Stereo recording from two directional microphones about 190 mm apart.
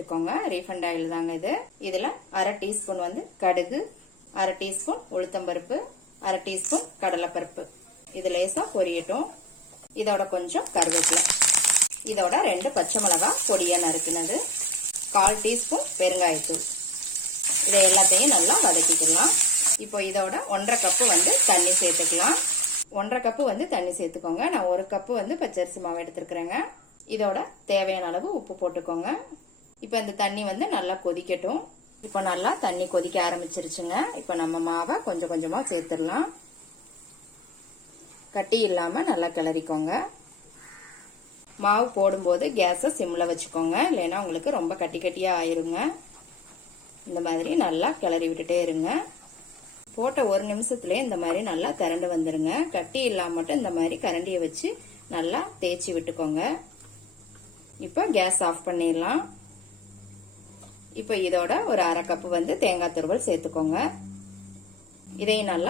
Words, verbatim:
Refined oil தாங்க இது. இதுல அரை டீஸ்பூன் வந்து கடுகு, அரை டீஸ்பூன் உளுத்தம்பருப்பு, அரை டீஸ்பூன் கடலைப்பருப்பு. இது லேசா பொரியட்டும். இதோட கொஞ்சம் கருவேப்பிலை, இதோட ரெண்டு பச்சை மிளகாய் பொடியா நறுக்குனது, கால் டீஸ்பூன் பெருங்காயத்தூள். இதை எல்லாத்தையும் நல்லா வதக்கிக்கலாம். இப்போ இதோட ஒன்றரை கப்பு வந்து தண்ணி சேர்த்துக்கலாம். ஒன்றரை கப்பு வந்து தண்ணி சேர்த்துக்கோங்க. நான் ஒரு கப்பு வந்து பச்சரிசி மாவு எடுத்துருக்கிறேங்க. இதோட தேவையான அளவு உப்பு போட்டுக்கோங்க. இப்போ இந்த தண்ணி வந்து நல்லா கொதிக்கட்டும். இப்போ நல்லா தண்ணி கொதிக்க ஆரம்பிச்சிருச்சுங்க. இப்போ நம்ம மாவை கொஞ்சம் கொஞ்சமா சேர்த்துடலாம். கட்டி இல்லாம நல்லா கிளறிக்கோங்க. மாவு போடும்போது கேஸை சிம்ல வச்சுக்கோங்க, இல்லைன்னா உங்களுக்கு ரொம்ப கட்டி கட்டியா ஆயிருங்க. இந்த மாதிரி நல்லா கிளறி விட்டுட்டே இருங்க. போட்ட ஒரு நிமிஷத்துல இந்த மாதிரி நல்லா திரண்டு வந்துருங்க. கட்டி இல்லாம மட்டும் இந்த மாதிரி கரண்டியை வச்சு நல்லா தேய்ச்சி விட்டுக்கோங்க. இப்போ கேஸ் ஆஃப் பண்ணிடலாம். இப்போ இதோட ஒரு அரை கப்பு வந்து தேங்காய் துருவல் சேர்த்துக்கோங்க. இதையும் நல்லா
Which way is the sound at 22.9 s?
40° left (ahead or behind).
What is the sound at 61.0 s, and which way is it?
A woman's voice, 35° left (ahead or behind).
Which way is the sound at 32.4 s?
25° left (ahead or behind).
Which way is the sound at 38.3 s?
20° left (ahead or behind).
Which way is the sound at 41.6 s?
35° left (ahead or behind).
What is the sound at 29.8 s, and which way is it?
A woman's voice, 40° left (ahead or behind).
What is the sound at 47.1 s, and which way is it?
A woman's voice, 35° left (ahead or behind).